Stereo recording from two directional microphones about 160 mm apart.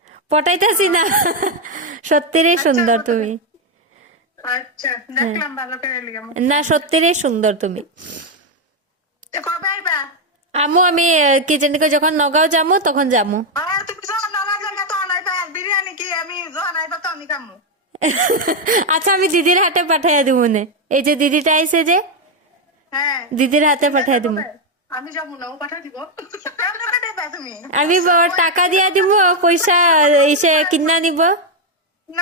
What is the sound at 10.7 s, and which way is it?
Speech, 50° right (ahead or behind).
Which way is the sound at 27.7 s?
55° right (ahead or behind).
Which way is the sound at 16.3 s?
25° left (ahead or behind).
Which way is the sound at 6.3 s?
50° right (ahead or behind).